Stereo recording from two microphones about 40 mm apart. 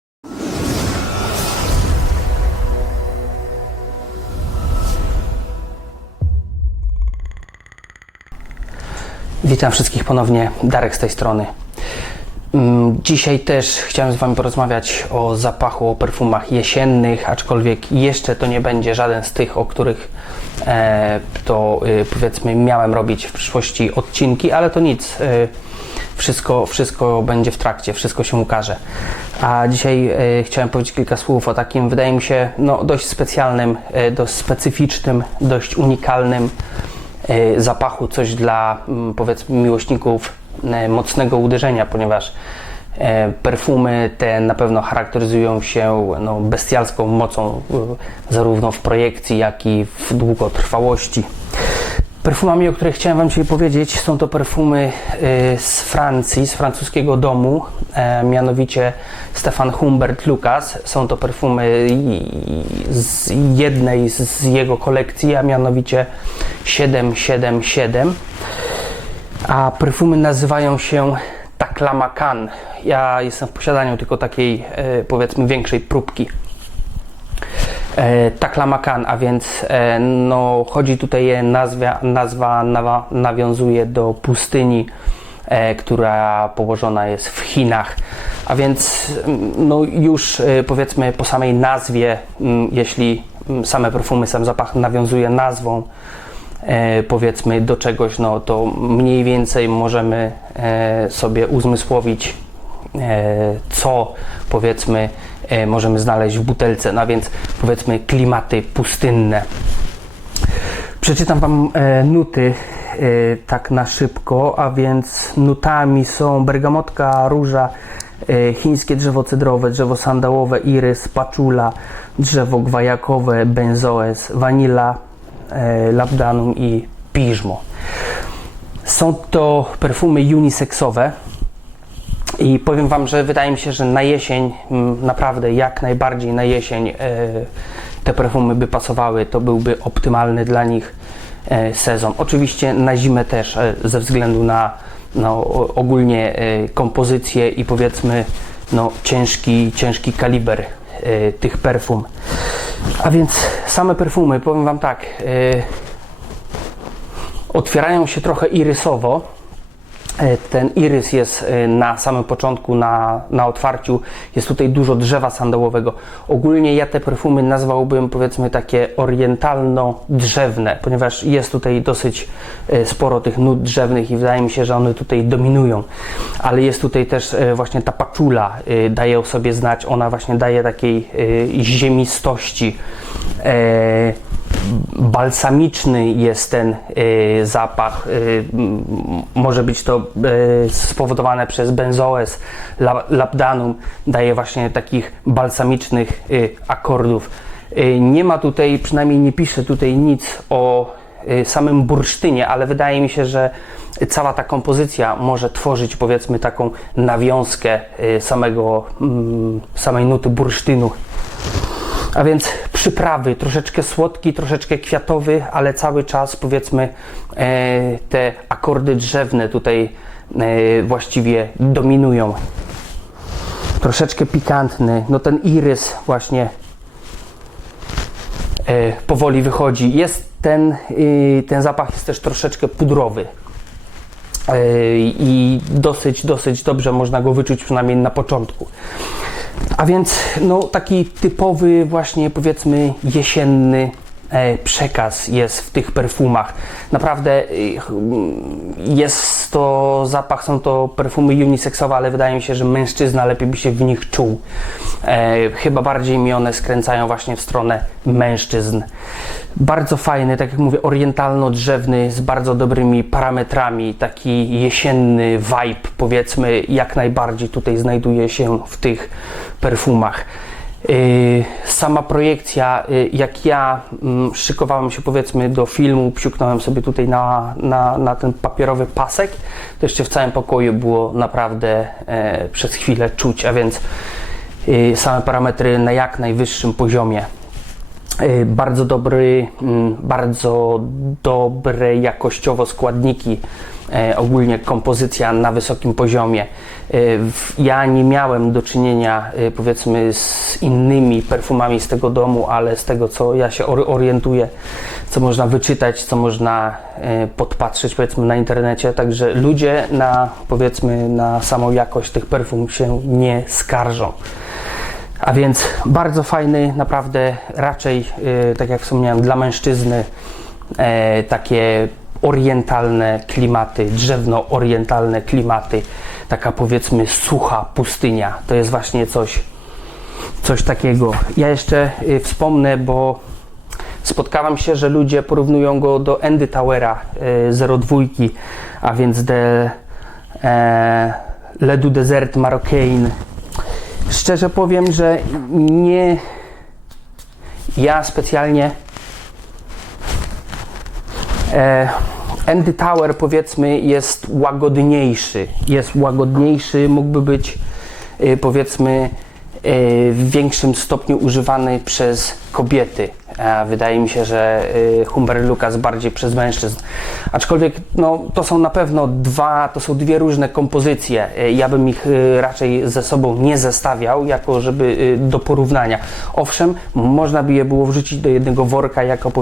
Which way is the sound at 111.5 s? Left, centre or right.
Left.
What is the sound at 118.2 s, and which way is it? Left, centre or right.
Speech, left.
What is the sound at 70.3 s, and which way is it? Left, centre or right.
Speech, right.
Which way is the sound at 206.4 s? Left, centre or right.
Centre.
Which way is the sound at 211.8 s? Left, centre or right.
Centre.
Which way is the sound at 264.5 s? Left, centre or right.
Right.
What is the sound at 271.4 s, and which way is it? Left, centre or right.
Speech, right.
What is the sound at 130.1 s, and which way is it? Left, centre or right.
Speech, centre.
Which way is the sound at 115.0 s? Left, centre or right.
Left.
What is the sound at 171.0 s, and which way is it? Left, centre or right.
Speech, right.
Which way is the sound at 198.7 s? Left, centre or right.
Left.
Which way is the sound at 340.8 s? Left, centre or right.
Right.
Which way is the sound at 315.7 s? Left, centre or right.
Left.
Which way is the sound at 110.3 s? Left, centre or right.
Left.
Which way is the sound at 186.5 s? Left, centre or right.
Centre.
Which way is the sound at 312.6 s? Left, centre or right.
Right.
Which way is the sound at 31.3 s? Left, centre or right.
Right.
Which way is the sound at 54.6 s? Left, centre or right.
Centre.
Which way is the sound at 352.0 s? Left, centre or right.
Left.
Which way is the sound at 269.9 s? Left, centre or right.
Centre.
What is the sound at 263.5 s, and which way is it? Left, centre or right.
Speech, centre.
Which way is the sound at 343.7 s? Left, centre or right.
Left.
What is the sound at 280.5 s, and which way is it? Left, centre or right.
Speech, centre.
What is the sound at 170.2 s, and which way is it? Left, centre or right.
Speech, right.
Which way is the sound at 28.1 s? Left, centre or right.
Right.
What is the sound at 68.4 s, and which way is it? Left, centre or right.
Gasp, left.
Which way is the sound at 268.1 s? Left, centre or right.
Centre.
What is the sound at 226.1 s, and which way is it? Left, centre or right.
Speech, centre.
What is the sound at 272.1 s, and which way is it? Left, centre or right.
Speech, centre.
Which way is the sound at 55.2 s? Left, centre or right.
Centre.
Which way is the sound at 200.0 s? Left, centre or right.
Left.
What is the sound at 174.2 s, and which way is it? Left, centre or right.
Speech, centre.